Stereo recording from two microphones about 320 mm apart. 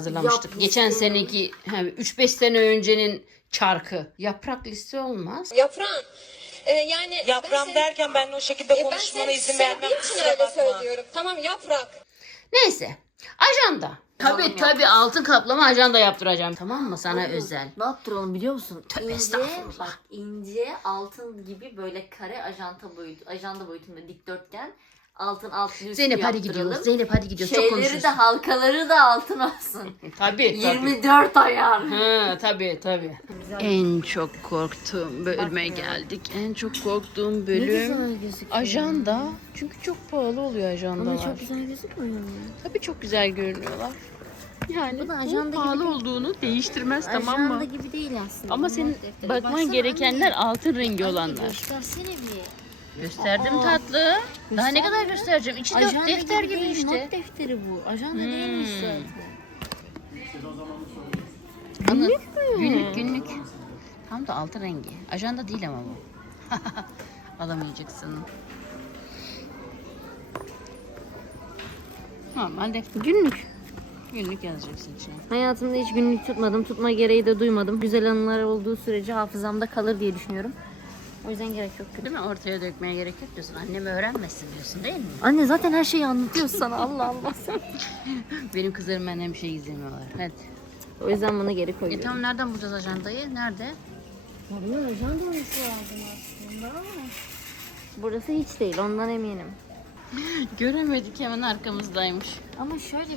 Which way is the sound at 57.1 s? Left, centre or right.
Left.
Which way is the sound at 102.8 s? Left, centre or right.
Left.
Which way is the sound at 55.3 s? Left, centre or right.
Centre.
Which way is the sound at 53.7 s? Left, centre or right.
Centre.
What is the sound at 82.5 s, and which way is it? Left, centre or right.
Speech, centre.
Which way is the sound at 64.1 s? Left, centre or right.
Centre.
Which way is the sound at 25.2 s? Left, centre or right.
Centre.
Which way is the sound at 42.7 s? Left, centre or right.
Centre.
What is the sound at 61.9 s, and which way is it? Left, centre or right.
Insect, left.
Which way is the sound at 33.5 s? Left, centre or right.
Centre.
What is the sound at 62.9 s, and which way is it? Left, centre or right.
Music, centre.